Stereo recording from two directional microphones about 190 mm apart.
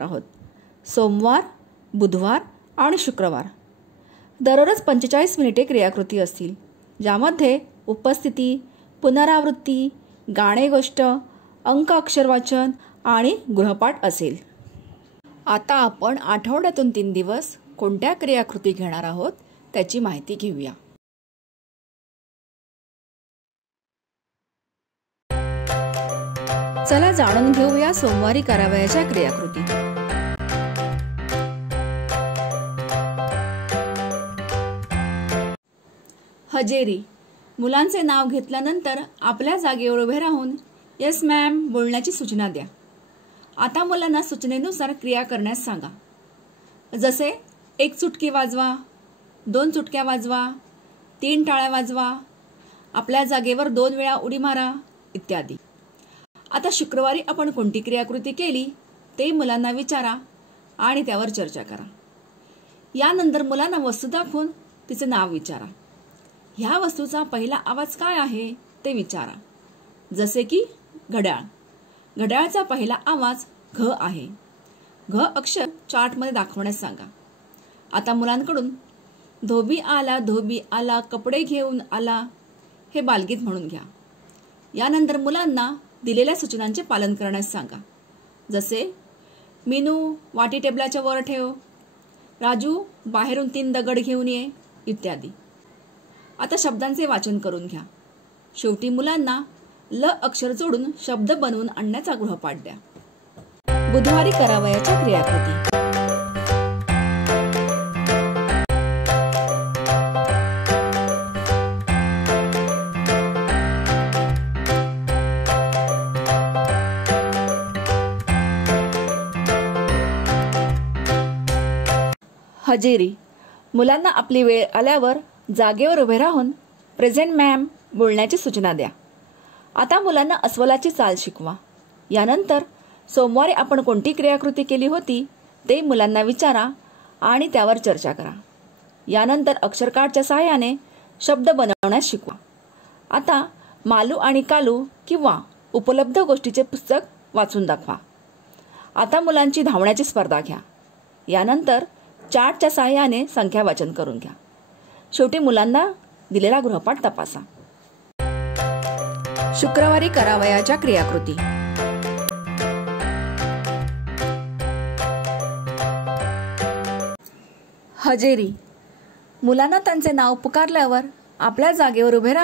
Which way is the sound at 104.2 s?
35° right (ahead or behind).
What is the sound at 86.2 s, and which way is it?
Speech, 30° right (ahead or behind).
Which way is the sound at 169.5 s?
45° right (ahead or behind).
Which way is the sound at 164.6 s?
Centre (ahead or behind).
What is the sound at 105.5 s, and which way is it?
Music, centre (ahead or behind).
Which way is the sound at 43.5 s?
35° right (ahead or behind).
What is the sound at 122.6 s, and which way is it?
Speech, 45° right (ahead or behind).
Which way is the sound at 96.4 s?
35° right (ahead or behind).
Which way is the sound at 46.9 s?
35° right (ahead or behind).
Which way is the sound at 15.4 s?
45° right (ahead or behind).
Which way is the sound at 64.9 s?
35° right (ahead or behind).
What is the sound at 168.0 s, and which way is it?
A woman's voice, 50° right (ahead or behind).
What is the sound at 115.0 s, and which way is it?
Music, centre (ahead or behind).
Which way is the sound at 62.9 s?
35° right (ahead or behind).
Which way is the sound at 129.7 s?
45° right (ahead or behind).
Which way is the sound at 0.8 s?
40° right (ahead or behind).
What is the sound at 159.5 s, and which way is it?
A woman's voice, 45° right (ahead or behind).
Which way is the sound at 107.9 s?
Centre (ahead or behind).